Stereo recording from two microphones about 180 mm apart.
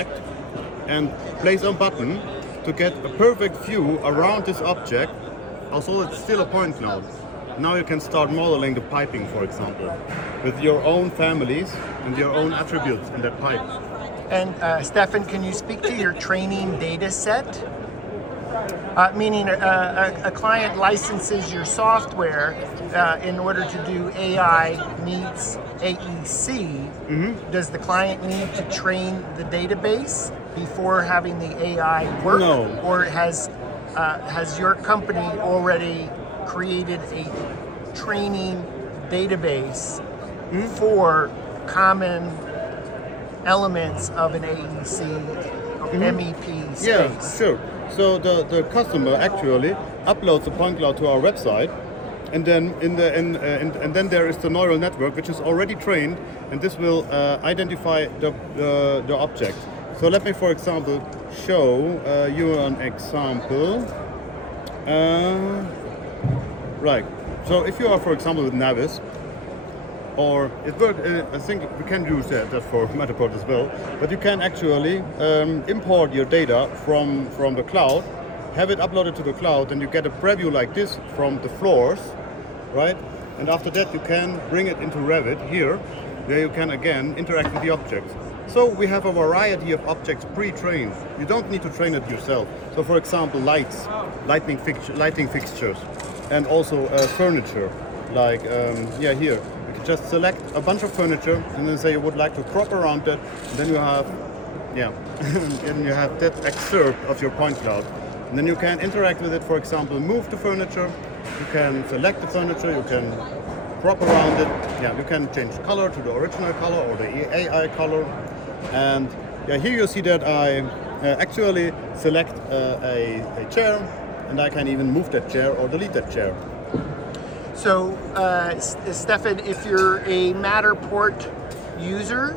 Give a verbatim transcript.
and place on button to get a perfect view around this object. Also, it's still a point cloud. Now you can start modeling the piping, for example, with your own families and your own attributes in that pipe. And uh, Stefan, can you speak to your training data set? Uh, meaning a, a, a client licenses your software uh, in order to do A I meets A E C. Mm-hmm. Does the client need to train the database before having the A I work? No. Or has uh, has your company already created a training database mm-hmm. for common elements of an A E C mm-hmm. M E P space? Yeah, sure. So the, the customer actually uploads the point cloud to our website, and then in the in, uh, in, and then there is the neural network which is already trained, and this will uh, identify the uh, the object. So let me, for example, show uh, you an example. Uh, right. So if you are, for example, with Navis, or it work, uh, I think we can use that, that for Matterport as well. But you can actually um, import your data from, from the cloud, have it uploaded to the cloud, and you get a preview like this from the floors, right? And after that, you can bring it into Revit here, where you can again interact with the objects. So we have a variety of objects pre-trained. You don't need to train it yourself. So for example, lights, lighting, fixture, lighting fixtures, and also uh, furniture, like um, yeah here. Just select a bunch of furniture and then say you would like to crop around it. And then you have, yeah, and you have that excerpt of your point cloud. And then you can interact with it. For example, move the furniture. You can select the furniture. You can crop around it. Yeah, you can change color to the original color or the A I color. And yeah, here you see that I uh, actually select uh, a, a chair, and I can even move that chair or delete that chair. So, uh, Stefan, if you're a Matterport user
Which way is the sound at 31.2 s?
5° right (ahead or behind).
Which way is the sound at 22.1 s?
Centre (ahead or behind).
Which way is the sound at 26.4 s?
5° right (ahead or behind).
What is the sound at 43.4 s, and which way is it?
Speech, 5° right (ahead or behind).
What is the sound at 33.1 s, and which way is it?
Speech, 5° right (ahead or behind).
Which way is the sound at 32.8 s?
15° left (ahead or behind).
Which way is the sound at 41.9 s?
5° right (ahead or behind).